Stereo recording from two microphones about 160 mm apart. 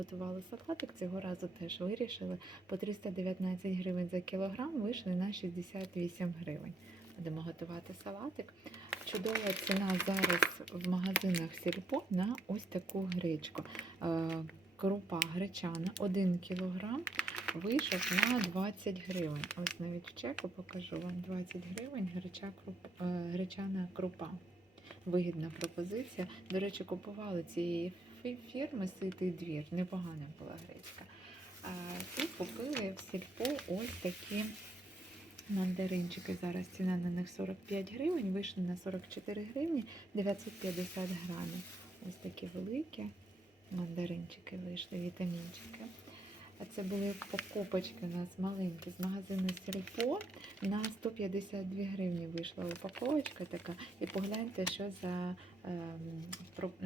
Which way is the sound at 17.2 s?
5° left (ahead or behind).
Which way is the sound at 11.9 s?
30° right (ahead or behind).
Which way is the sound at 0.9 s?
30° right (ahead or behind).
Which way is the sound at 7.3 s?
30° right (ahead or behind).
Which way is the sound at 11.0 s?
Centre (ahead or behind).